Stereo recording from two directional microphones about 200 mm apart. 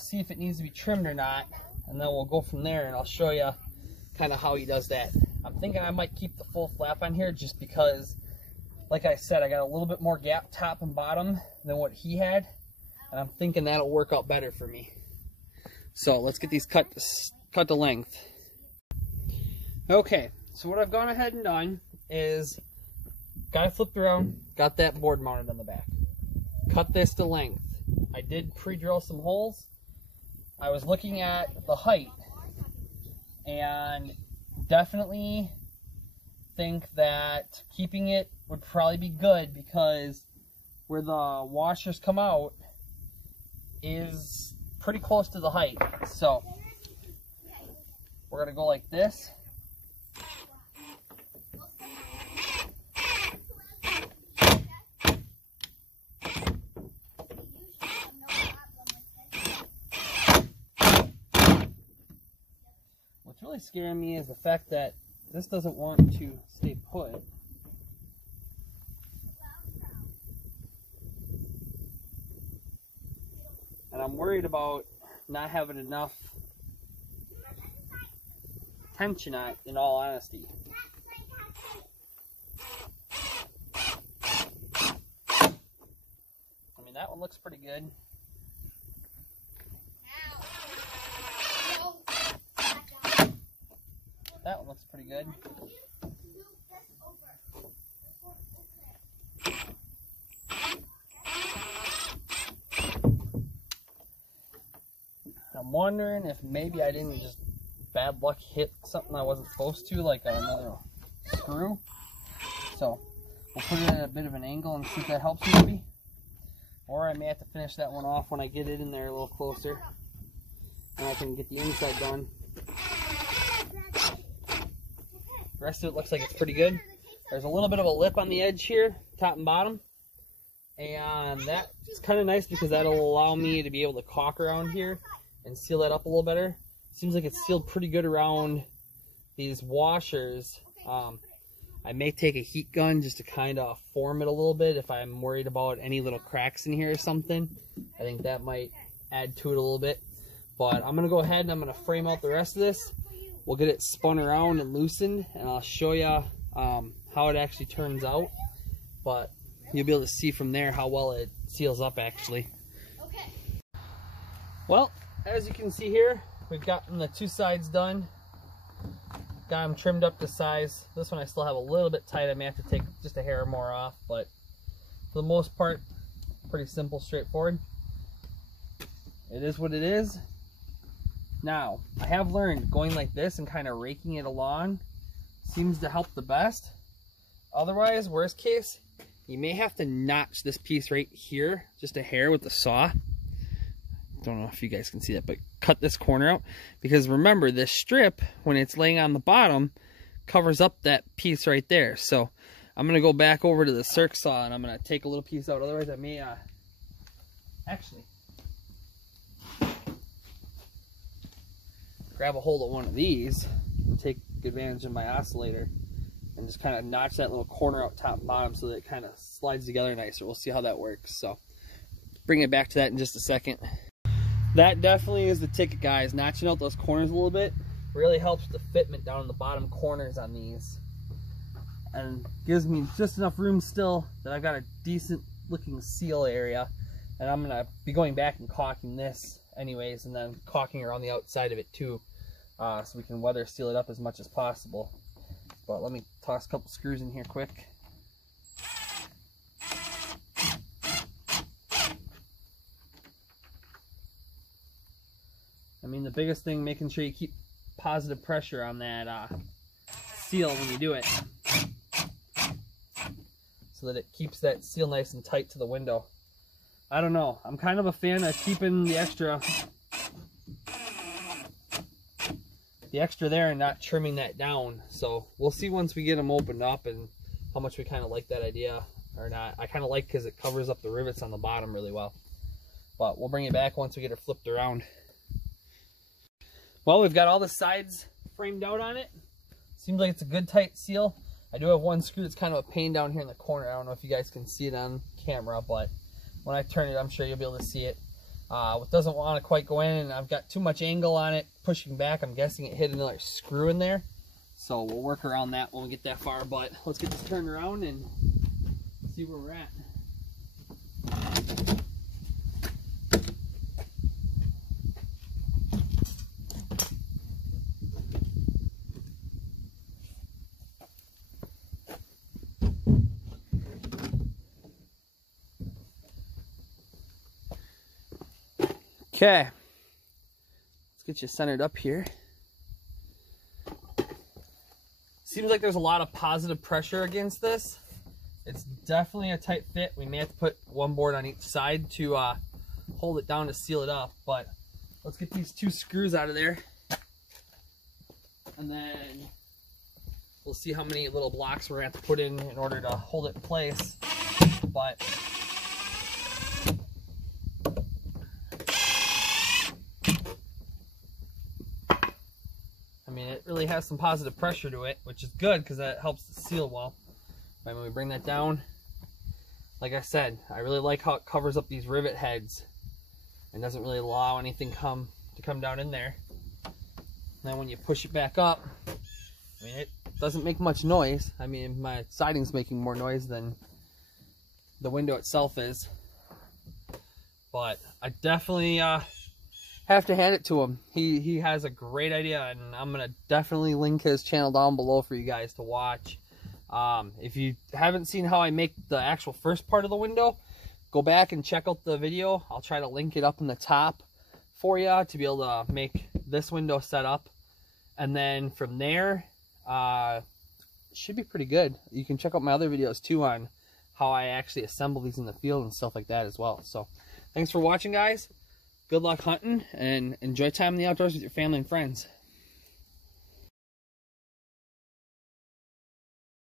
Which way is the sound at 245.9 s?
Centre (ahead or behind).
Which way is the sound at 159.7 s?
40° left (ahead or behind).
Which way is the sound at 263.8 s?
25° left (ahead or behind).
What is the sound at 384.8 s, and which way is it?
Speech, 35° left (ahead or behind).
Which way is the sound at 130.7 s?
30° left (ahead or behind).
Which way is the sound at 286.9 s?
40° left (ahead or behind).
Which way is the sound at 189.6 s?
40° left (ahead or behind).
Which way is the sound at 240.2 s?
35° left (ahead or behind).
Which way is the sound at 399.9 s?
30° left (ahead or behind).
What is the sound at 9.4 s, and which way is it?
Speech, 25° left (ahead or behind).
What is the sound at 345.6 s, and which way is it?
Speech, 40° left (ahead or behind).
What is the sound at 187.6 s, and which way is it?
Speech, 40° left (ahead or behind).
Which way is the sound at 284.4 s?
40° left (ahead or behind).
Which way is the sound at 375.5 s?
5° left (ahead or behind).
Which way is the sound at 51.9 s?
5° right (ahead or behind).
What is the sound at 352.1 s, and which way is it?
Speech, 40° left (ahead or behind).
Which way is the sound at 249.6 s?
10° left (ahead or behind).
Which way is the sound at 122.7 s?
15° left (ahead or behind).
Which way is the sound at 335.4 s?
40° left (ahead or behind).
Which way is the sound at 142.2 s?
40° left (ahead or behind).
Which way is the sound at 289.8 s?
25° left (ahead or behind).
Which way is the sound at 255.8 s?
10° left (ahead or behind).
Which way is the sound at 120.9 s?
20° left (ahead or behind).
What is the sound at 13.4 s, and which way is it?
Speech, 30° left (ahead or behind).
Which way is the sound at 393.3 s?
10° left (ahead or behind).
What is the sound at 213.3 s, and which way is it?
Speech, 35° left (ahead or behind).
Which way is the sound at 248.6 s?
10° left (ahead or behind).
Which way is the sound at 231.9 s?
10° left (ahead or behind).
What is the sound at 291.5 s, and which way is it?
Speech, 25° left (ahead or behind).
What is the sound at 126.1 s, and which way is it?
Speech, 35° left (ahead or behind).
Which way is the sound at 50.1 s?
10° right (ahead or behind).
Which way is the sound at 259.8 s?
10° left (ahead or behind).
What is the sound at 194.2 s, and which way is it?
Speech, 50° left (ahead or behind).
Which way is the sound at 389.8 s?
15° left (ahead or behind).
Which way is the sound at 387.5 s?
Centre (ahead or behind).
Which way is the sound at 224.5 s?
50° left (ahead or behind).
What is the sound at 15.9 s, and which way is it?
Speech, 50° left (ahead or behind).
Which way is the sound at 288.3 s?
35° left (ahead or behind).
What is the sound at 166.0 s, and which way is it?
Speech, 25° left (ahead or behind).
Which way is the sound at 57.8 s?
Centre (ahead or behind).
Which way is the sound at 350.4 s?
55° left (ahead or behind).